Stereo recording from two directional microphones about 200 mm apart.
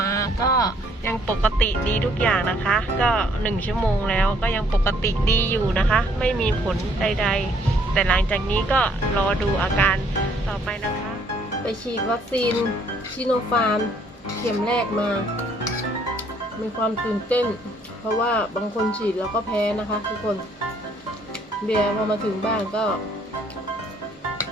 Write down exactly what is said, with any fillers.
ก็ยังปกติดีทุกอย่างนะคะก็หนึ่งชั่วโมงแล้วก็ยังปกติดีอยู่นะคะไม่มีผลใดๆแต่หลังจากนี้ก็รอดูอาการต่อไปนะคะไปฉีดวัคซีนชิโนฟาร์มเข็มแรกมามีความตื่นเต้นเพราะว่าบางคนฉีดแล้วก็แพ้นะคะทุกคนเบียร์พอมาถึงบ้านก็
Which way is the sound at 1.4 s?
10° left (ahead or behind).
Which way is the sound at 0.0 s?
15° left (ahead or behind).